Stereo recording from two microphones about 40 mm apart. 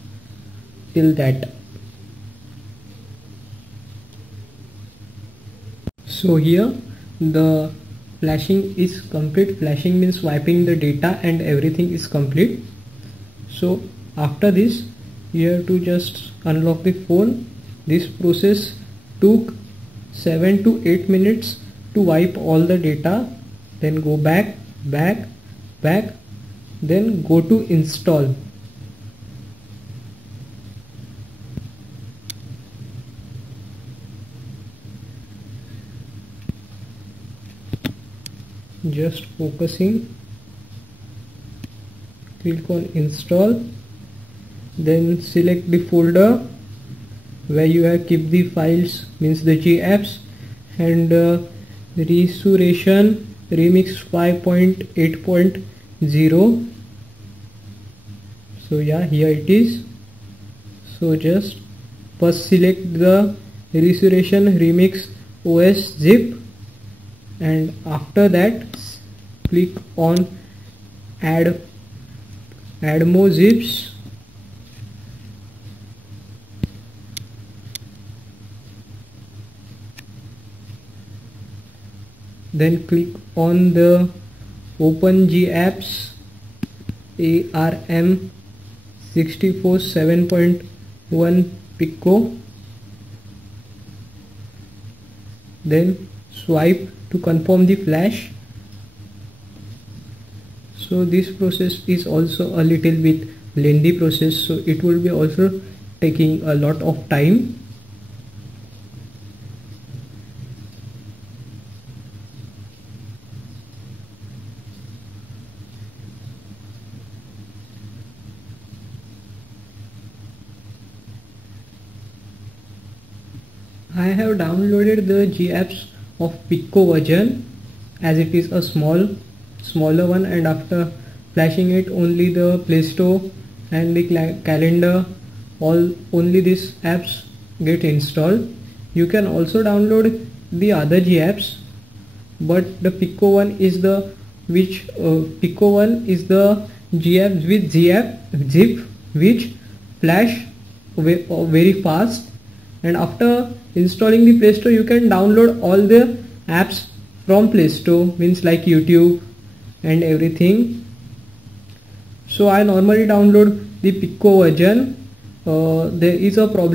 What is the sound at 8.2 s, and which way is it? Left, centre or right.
Speech, centre.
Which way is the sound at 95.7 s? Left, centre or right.
Centre.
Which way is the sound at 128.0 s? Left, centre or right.
Centre.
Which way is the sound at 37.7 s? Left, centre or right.
Centre.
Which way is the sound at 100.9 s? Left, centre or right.
Centre.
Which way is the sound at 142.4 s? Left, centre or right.
Centre.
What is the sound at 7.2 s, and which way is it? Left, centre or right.
Speech, centre.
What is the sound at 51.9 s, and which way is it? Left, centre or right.
Speech, right.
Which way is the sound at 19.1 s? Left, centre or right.
Centre.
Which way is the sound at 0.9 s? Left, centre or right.
Centre.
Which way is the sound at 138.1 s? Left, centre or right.
Centre.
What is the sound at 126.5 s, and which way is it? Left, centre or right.
Speech, centre.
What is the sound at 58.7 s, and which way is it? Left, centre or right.
Speech, centre.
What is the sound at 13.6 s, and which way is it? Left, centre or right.
Speech, centre.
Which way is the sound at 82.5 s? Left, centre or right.
Centre.